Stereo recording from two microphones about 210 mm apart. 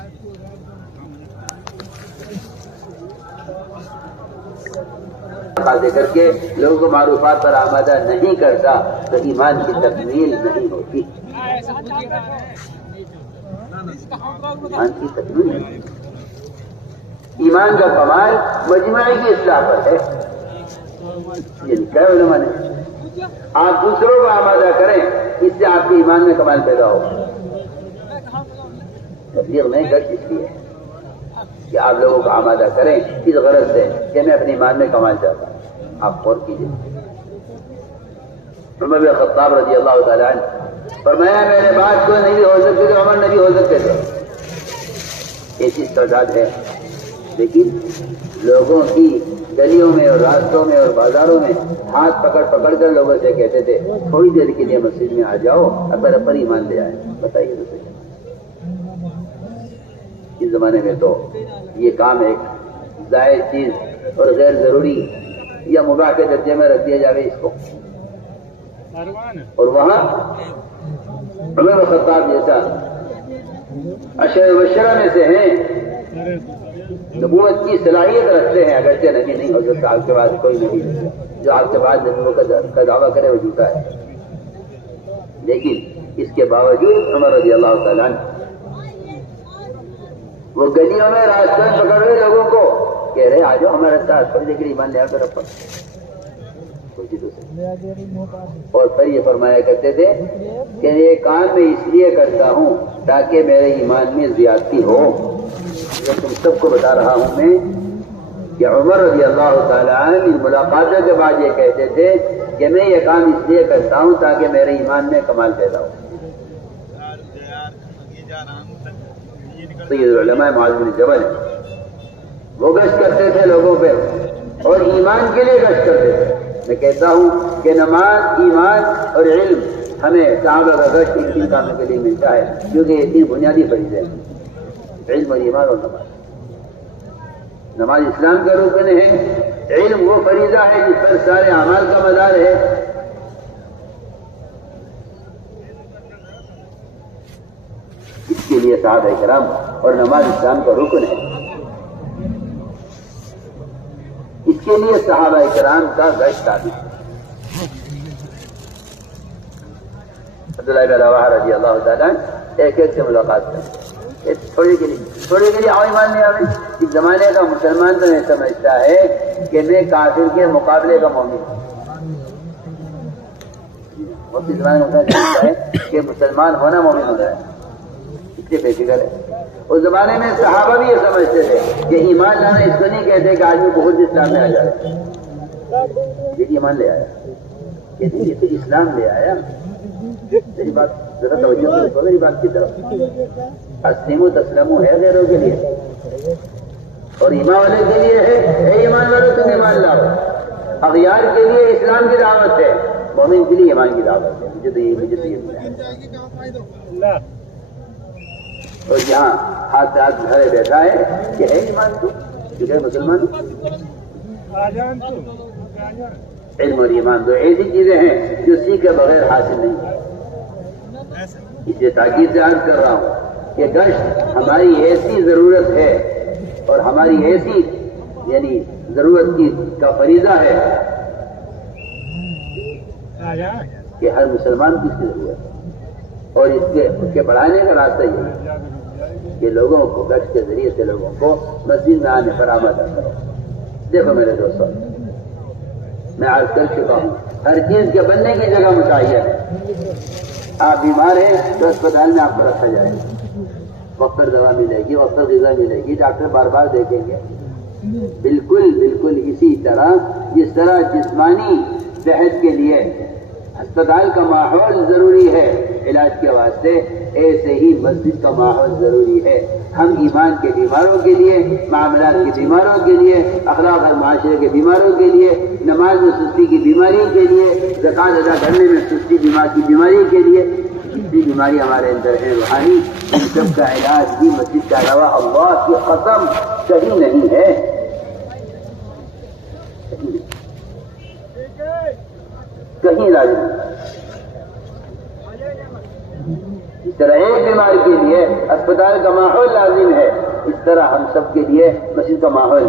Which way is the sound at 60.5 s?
45° left (ahead or behind).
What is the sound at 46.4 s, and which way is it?
A man's voice, 45° left (ahead or behind).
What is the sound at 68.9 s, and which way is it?
A man's voice, 45° left (ahead or behind).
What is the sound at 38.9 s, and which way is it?
A man's voice, 45° left (ahead or behind).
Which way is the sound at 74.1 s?
45° left (ahead or behind).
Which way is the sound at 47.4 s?
40° left (ahead or behind).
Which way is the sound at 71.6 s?
45° left (ahead or behind).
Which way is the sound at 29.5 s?
35° left (ahead or behind).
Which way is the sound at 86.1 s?
45° left (ahead or behind).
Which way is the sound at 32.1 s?
40° left (ahead or behind).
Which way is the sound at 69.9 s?
45° left (ahead or behind).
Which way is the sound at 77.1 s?
45° left (ahead or behind).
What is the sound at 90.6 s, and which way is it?
A man's voice, 45° left (ahead or behind).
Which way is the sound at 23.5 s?
45° left (ahead or behind).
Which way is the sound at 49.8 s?
40° left (ahead or behind).